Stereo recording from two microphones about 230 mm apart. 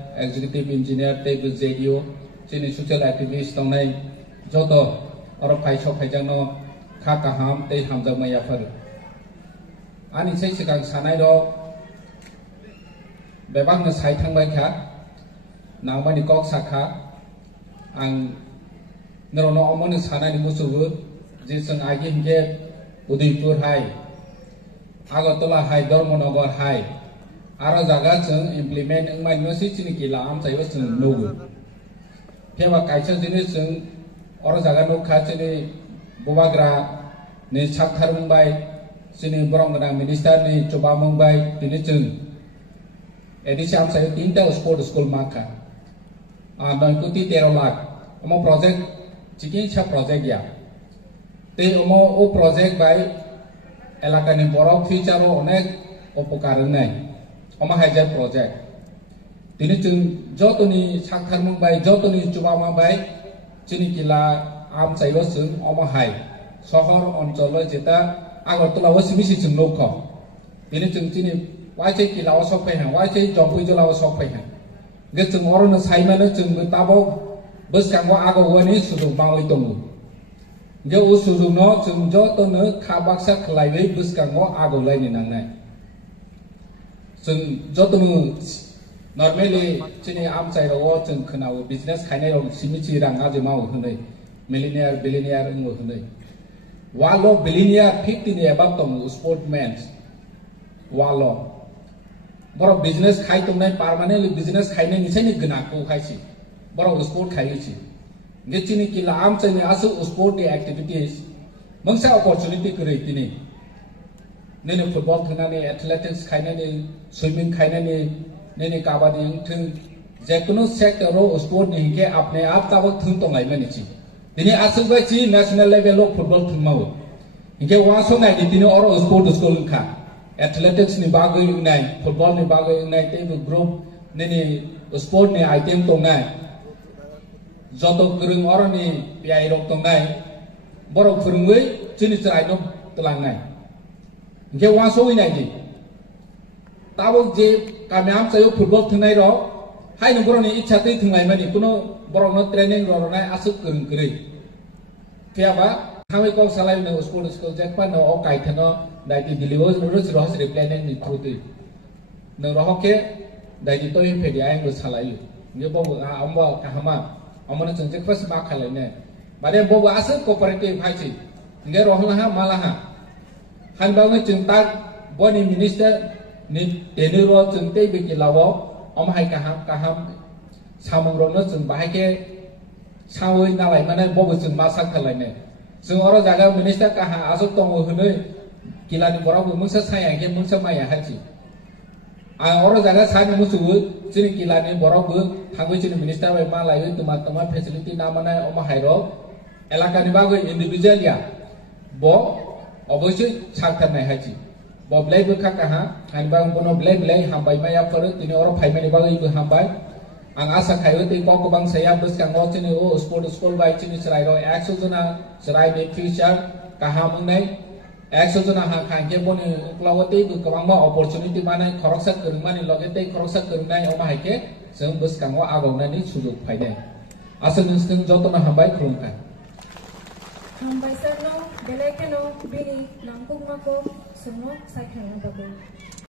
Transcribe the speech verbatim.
executive engineer table J D O sini social activist tong nai joto oro paisok paijang no kha kaham tei hamjak maya phar ani sei sikang sanai ro bebang na sai thangbai kha nangmani kok sakha ang nrono omoni sanai ni musugu je sang agi hingge Udaipur hai Agartala hai Dharmanagar hai ara jaga chung implement engmai no si chini kila am chaiwa chung nogu pheba kaisa jini chung ora jaga no kha chini bobagra ni chakhar mumbai chini borongna minister ni choba mumbai tini chung edisi am chaiwa tinta sport school makha a nine koti thirteen lakh omo project chikin cha project ya te omo o project by elakani borok future o onek opokar nai oma hajar project tini chung jotoni sakhar mumbai jotoni chuba mumbai chini kila am chaiwa chung oma hai sohor onchol jeta Agartala o simisi chung nokho tini chung chini waichai kila o sok pai ha waichai jongpui jola o sok pai ha ge chung orono saimano chung tabo boskango ago wani sudung mawai tongu ge u sudung no chung jotono khabaksa khlaiwei boskango ago laini nangnai chung jotonu normally chini am chairo o chung khnawo business khainai rok simichi ranga jemawo hunai millionaire billionaire ngo hunai walo billionaire fifty ni above tomu sportmen walo boro business khai tongnai permanently business khainai ni chaini gna ko khaisi boro sport khaichi ge chini kila am chaini asu sport activities mangsa opportunity krai tini nene football thanani athletics khainani swimming khainani nene kabaddi thung jekono sector ro sport ni ke apne ap tabo thung tongai mani chi tini asu bai chi national level lo football thung mau inge waso nai tini oro sport school kha athletics ni bagoi nai football ni bagoi nai te group nene sport ni item tongai joto kurung oro ni pai rok tongai borok phurungwei chini chai no tlangai ge waso wi nai di tabo je kamiam chayo football thnai ro hai no boroni ichha tei thnai mani kuno borok no training ro nai asuk kurung kurei fiaba thamai ko salai no sport school jakpa no o kai thano dai ti deliver ro ro has replanning ni through ti no ro ke dai ti toi phe dia ang ro salai ge bo a amba kahama amana chung jakpa sma khalai ne bade bo asuk cooperative hai chi ge ro ha malaha han bang chung tak boni minister ni teniro chung tei biki lawo om hai kaham kaham samong ro no chung bahai ke sawoi na lai mane bo chung ma sak khalai ne chung oro jaga minister kaha asuk tong hunoi kilani borok mungsa saya ke mungsa maya hachi a oro jaga sani musu chini kilani borok thangoi chini minister bai ma lai tuma tuma facility na mane om hai ro elaka ni bagoi individual ya bo অবশ্যই সাকথারনাই হাজি ববলাই বখা কাহা হানবাং বনো ব্লাই ব্লাই হামবাই মায়া for তিনি or ফাইমানি বাগৈ বো হামবাই আং আশা খাইও তে cock বাং সায়া বসকাং ও চিনি ও স্পোর্ট স্কুল বাই চিনি সরাই ro one hundred জনা সরাই বে ফিউচার কাহা মংনাই one hundred জনা হা খাইকে বনি ক্লাওতে বো কবাং বা অপরচুনিটি মানাই খরকসা করমানি লগেতে খরকসা করনাই ও মাইকে जों বসকাং ও আগনানি সুযোগ ফাইনাই আসল নস্তুং যতনা হামবাই খুমকা Hambai sarno belekeno bini langkung mako semua saya kena bagai.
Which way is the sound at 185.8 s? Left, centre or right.
Right.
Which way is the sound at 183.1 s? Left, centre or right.
Right.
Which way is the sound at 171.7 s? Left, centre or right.
Right.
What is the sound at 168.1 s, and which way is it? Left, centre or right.
A man's voice, right.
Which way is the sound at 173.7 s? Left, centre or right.
Right.